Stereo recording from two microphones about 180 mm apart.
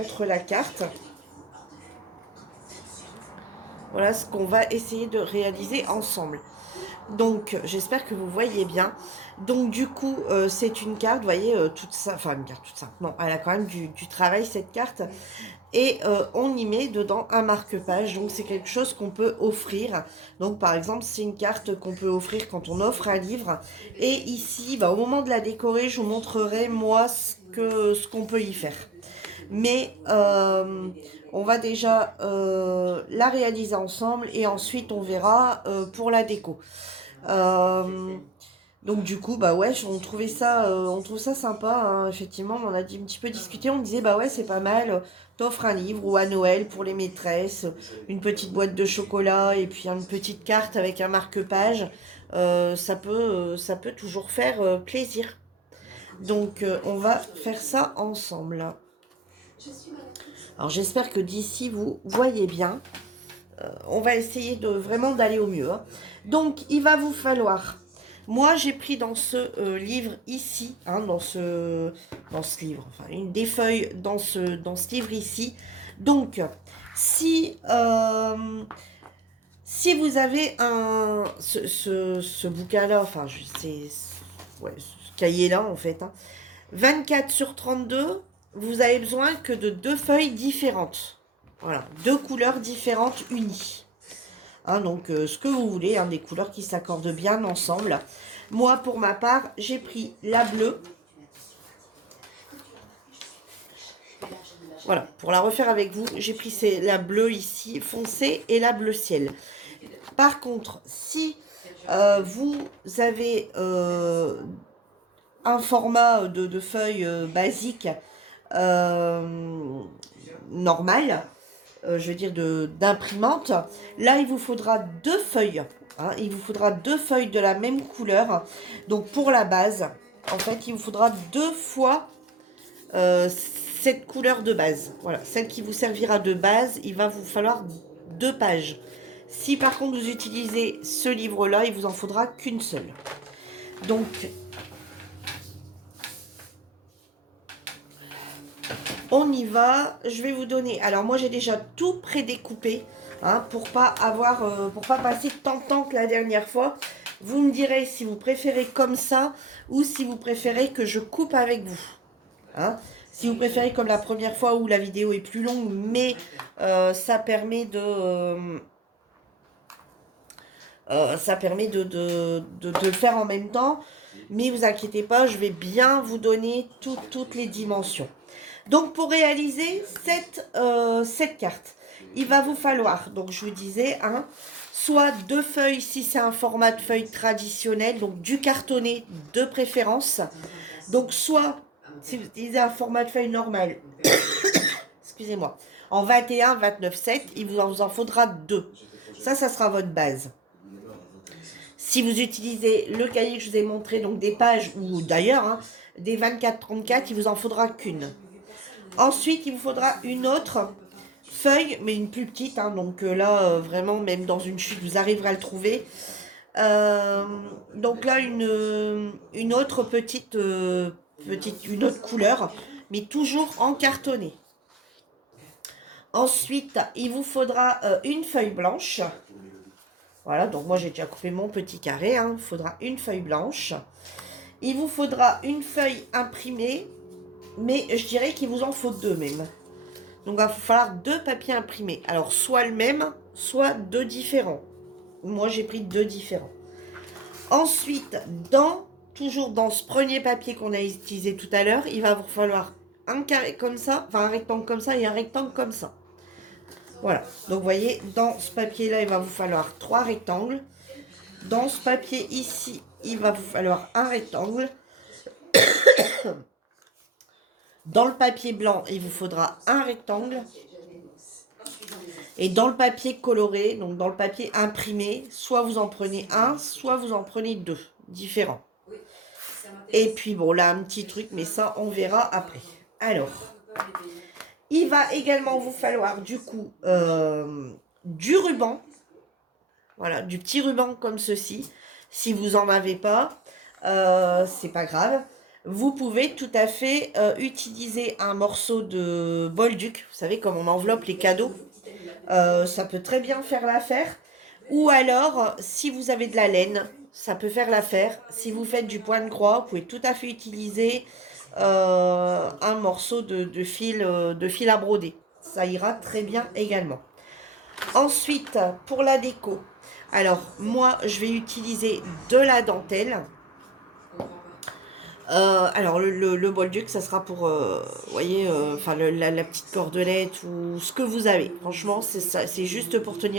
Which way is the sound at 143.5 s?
35° right (ahead or behind).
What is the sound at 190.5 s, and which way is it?
A woman's voice, 40° right (ahead or behind).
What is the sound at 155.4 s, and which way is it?
A woman's voice, 45° right (ahead or behind).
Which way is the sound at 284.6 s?
40° right (ahead or behind).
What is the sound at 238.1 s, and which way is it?
Speech, 40° right (ahead or behind).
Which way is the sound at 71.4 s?
40° right (ahead or behind).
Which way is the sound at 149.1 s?
40° right (ahead or behind).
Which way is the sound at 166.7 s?
45° right (ahead or behind).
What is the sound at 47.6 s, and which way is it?
Speech, 35° right (ahead or behind).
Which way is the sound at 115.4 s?
30° right (ahead or behind).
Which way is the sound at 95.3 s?
35° right (ahead or behind).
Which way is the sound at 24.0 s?
35° right (ahead or behind).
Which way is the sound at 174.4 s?
40° right (ahead or behind).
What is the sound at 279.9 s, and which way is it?
Speech, 40° right (ahead or behind).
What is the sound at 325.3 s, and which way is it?
Speech, 35° right (ahead or behind).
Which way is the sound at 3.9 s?
45° right (ahead or behind).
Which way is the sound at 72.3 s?
40° right (ahead or behind).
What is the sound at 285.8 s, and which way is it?
Speech, 40° right (ahead or behind).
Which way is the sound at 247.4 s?
40° right (ahead or behind).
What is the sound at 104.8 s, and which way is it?
Speech, 45° right (ahead or behind).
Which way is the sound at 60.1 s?
35° right (ahead or behind).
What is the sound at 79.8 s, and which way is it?
Speech, 35° right (ahead or behind).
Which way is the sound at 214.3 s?
40° right (ahead or behind).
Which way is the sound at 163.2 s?
35° right (ahead or behind).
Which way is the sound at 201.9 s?
45° right (ahead or behind).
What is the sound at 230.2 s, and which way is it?
Speech, 40° right (ahead or behind).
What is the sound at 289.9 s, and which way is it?
Speech, 45° right (ahead or behind).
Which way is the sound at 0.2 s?
35° right (ahead or behind).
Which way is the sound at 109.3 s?
40° right (ahead or behind).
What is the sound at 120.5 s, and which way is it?
Speech, 35° right (ahead or behind).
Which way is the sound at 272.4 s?
40° right (ahead or behind).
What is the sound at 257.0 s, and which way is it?
Speech, 40° right (ahead or behind).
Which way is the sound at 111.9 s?
30° right (ahead or behind).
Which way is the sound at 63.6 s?
45° right (ahead or behind).